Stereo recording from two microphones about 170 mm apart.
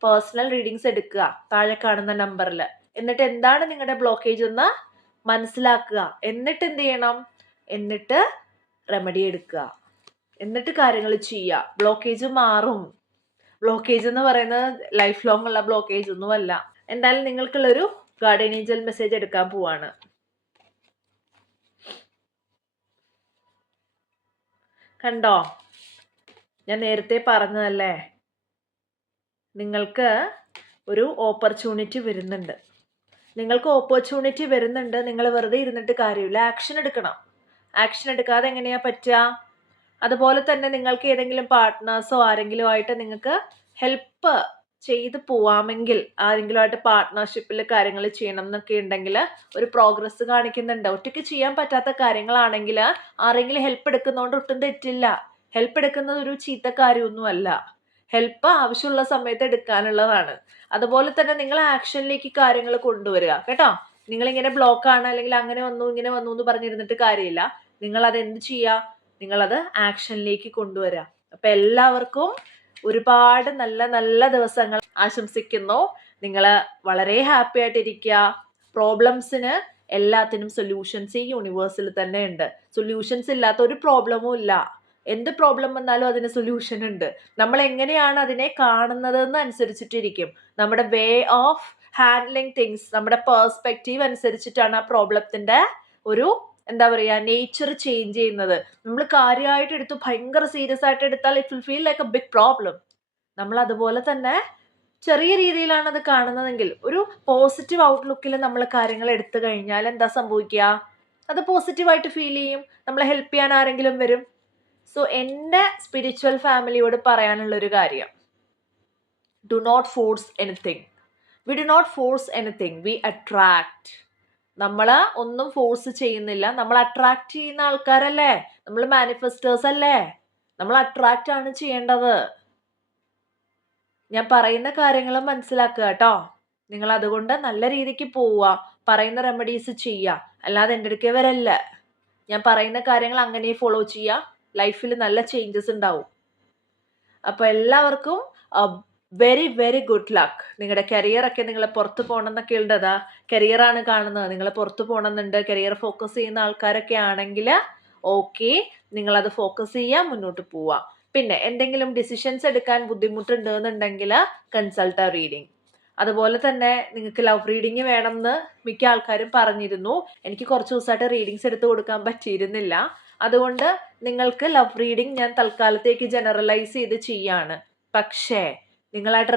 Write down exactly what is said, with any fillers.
Personal readings എടുക്കുക താഴെ കാണുന്ന നമ്പറിൽ. എന്നിട്ട് എന്താണ് നിങ്ങളുടെ ബ്ലോക്കേജ് എന്ന് മനസ്സിലാക്കുക. എന്നിട്ട് എന്ത് ചെയ്യണം? എന്നിട്ട് റെമഡി എടുക്കുക. എന്നിട്ട് കാര്യങ്ങൾ ചെയ്യുക. ബ്ലോക്കേജ് മാറും. ബ്ലോക്കേജ് എന്ന് പറയുന്നത് ലൈഫ് ലോങ് ഉള്ള ബ്ലോക്കേജ് ഒന്നുമല്ല. എന്തായാലും നിങ്ങൾക്കുള്ളൊരു ഗാർഡിയൻ ഏഞ്ചൽ മെസ്സേജ് എടുക്കാൻ പോവാണ്. കണ്ടോ, ഞാൻ നേരത്തെ പറഞ്ഞതല്ലേ, നിങ്ങൾക്ക് ഒരു ഓപ്പർച്യൂണിറ്റി വരുന്നുണ്ട്. നിങ്ങൾക്ക് ഓപ്പർച്യൂണിറ്റി വരുന്നുണ്ട്. നിങ്ങൾ വെറുതെ ഇരുന്നിട്ട് കാര്യമില്ല, ആക്ഷൻ എടുക്കണം. ആക്ഷൻ എടുക്കാതെ എങ്ങനെയാ പറ്റുക? അതുപോലെ തന്നെ നിങ്ങൾക്ക് ഏതെങ്കിലും പാർട്ട്നേഴ്സോ ആരെങ്കിലും ആയിട്ട് നിങ്ങൾക്ക് ഹെൽപ്പ് ചെയ്ത് പോവാമെങ്കിൽ, ആരെങ്കിലും ആയിട്ട് പാർട്ട്ണർഷിപ്പിൽ കാര്യങ്ങൾ ചെയ്യണം എന്നൊക്കെ ഉണ്ടെങ്കിൽ ഒരു പ്രോഗ്രസ് കാണിക്കുന്നുണ്ട്. ഒറ്റയ്ക്ക് ചെയ്യാൻ പറ്റാത്ത കാര്യങ്ങളാണെങ്കിൽ ആരെങ്കിലും ഹെൽപ്പ് എടുക്കുന്നതുകൊണ്ട് ഒട്ടും തെറ്റില്ല. ഹെൽപ്പ് എടുക്കുന്നത് ഒരു ചീത്ത കാര്യമൊന്നുമല്ല. ഹെൽപ്പ് ആവശ്യമുള്ള സമയത്ത് എടുക്കാനുള്ളതാണ്. അതുപോലെ തന്നെ നിങ്ങൾ ആക്ഷനിലേക്ക് കാര്യങ്ങൾ കൊണ്ടുവരിക കേട്ടോ. നിങ്ങളിങ്ങനെ ബ്ലോക്കാണ് അല്ലെങ്കിൽ അങ്ങനെ വന്നു ഇങ്ങനെ വന്നു എന്ന് പറഞ്ഞിരുന്നിട്ട് കാര്യമില്ല. നിങ്ങളത് എന്ത് ചെയ്യുക? നിങ്ങളത് ആക്ഷനിലേക്ക് കൊണ്ടുവരിക. അപ്പം എല്ലാവർക്കും ഒരുപാട് നല്ല നല്ല ദിവസങ്ങൾ ആശംസിക്കുന്നു. നിങ്ങൾ വളരെ ഹാപ്പി ആയിട്ടിരിക്കുക. പ്രോബ്ലംസിന് എല്ലാത്തിനും സൊല്യൂഷൻസ് ഈ യൂണിവേഴ്സിൽ തന്നെ ഉണ്ട്. സൊല്യൂഷൻസ് ഇല്ലാത്ത ഒരു പ്രോബ്ലമും ഇല്ല. എന്ത് പ്രോബ്ലം വന്നാലും അതിന് സൊല്യൂഷൻ ഉണ്ട്. നമ്മൾ എങ്ങനെയാണ് അതിനെ കാണുന്നത് എന്ന് അനുസരിച്ചിട്ടിരിക്കും. നമ്മുടെ വേ ഓഫ് ഹാൻഡ്ലിങ് തിങ്സ്, നമ്മുടെ പേഴ്സ്പെക്റ്റീവ് അനുസരിച്ചിട്ടാണ് ആ പ്രോബ്ലത്തിൻ്റെ ഒരു എന്താ പറയുക നേച്ചർ ചേഞ്ച് ചെയ്യുന്നത്. നമ്മൾ കാര്യമായിട്ട് എടുത്തു ഭയങ്കര സീരിയസ് ആയിട്ട് എടുത്താൽ it will feel like A big problem. നമ്മൾ അതുപോലെ തന്നെ ചെറിയ രീതിയിലാണ് അത് കാണുന്നതെങ്കിൽ ഒരു പോസിറ്റീവ് ഔട്ട്ലുക്കിൽ നമ്മൾ കാര്യങ്ങൾ എടുത്തു കഴിഞ്ഞാൽ എന്താ സംഭവിക്കുക? അത് പോസിറ്റീവായിട്ട് ഫീൽ ചെയ്യും. നമ്മളെ ഹെൽപ്പ് ചെയ്യാൻ ആരെങ്കിലും വരും. സോ എൻ്റെ സ്പിരിച്വൽ ഫാമിലിയോട് പറയാനുള്ളൊരു കാര്യം, do not force anything. We do not force anything, V attract. നമ്മൾ ഒന്നും ഫോഴ്സ് ചെയ്യുന്നില്ല. നമ്മൾ അട്രാക്ട് ചെയ്യുന്ന ആൾക്കാരല്ലേ, നമ്മൾ മാനിഫെസ്റ്റേഴ്സ് അല്ലേ. നമ്മൾ അട്രാക്റ്റ് ആണ് ചെയ്യേണ്ടത്. ഞാൻ പറയുന്ന കാര്യങ്ങൾ മനസ്സിലാക്കുക കേട്ടോ. നിങ്ങൾ അതുകൊണ്ട് നല്ല രീതിക്ക് പോവുക, പറയുന്ന റെമഡീസ് ചെയ്യുക. അല്ലാതെ എൻ്റെ അടുക്കേ വരല്ല. ഞാൻ പറയുന്ന കാര്യങ്ങൾ അങ്ങനെ ഫോളോ ചെയ്യുക. ലൈഫിൽ നല്ല ചേഞ്ചസ് ഉണ്ടാവും. അപ്പോൾ എല്ലാവർക്കും വെരി വെരി ഗുഡ് ലക്ക്. നിങ്ങളുടെ കരിയറൊക്കെ നിങ്ങൾ പുറത്ത് പോകണം എന്നൊക്കെ ഉള്ളതാ കരിയറാണ് കാണുന്നത്. നിങ്ങൾ പുറത്ത് പോകണമെന്നുണ്ട്, കരിയർ ഫോക്കസ് ചെയ്യുന്ന ആൾക്കാരൊക്കെ ആണെങ്കിൽ ഓക്കെ, നിങ്ങളത് ഫോക്കസ് ചെയ്യുക, മുന്നോട്ട് പോവുക. പിന്നെ എന്തെങ്കിലും ഡിസിഷൻസ് എടുക്കാൻ ബുദ്ധിമുട്ടുണ്ട് എന്നുണ്ടെങ്കിൽ കൺസൾട്ട് റീഡിങ്. അതുപോലെ തന്നെ നിങ്ങൾക്ക് ലവ് റീഡിങ് വേണമെന്ന് മിക്ക ആൾക്കാരും പറഞ്ഞിരുന്നു. എനിക്ക് കുറച്ച് ദിവസമായിട്ട് റീഡിങ്സ് എടുത്ത് കൊടുക്കാൻ പറ്റിയിരുന്നില്ല. അതുകൊണ്ട് നിങ്ങൾക്ക് ലവ് റീഡിങ് ഞാൻ തൽക്കാലത്തേക്ക് ജനറലൈസ് ചെയ്ത് ചെയ്യാണ്. പക്ഷേ നിങ്ങളായിട്ട്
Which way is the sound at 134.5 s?
15° left (ahead or behind).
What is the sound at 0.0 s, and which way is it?
A woman's voice, 15° left (ahead or behind).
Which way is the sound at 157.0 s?
15° left (ahead or behind).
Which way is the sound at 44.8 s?
15° left (ahead or behind).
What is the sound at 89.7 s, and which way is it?
Speech, 15° left (ahead or behind).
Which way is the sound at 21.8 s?
10° left (ahead or behind).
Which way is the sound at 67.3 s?
15° left (ahead or behind).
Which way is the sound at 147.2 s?
15° left (ahead or behind).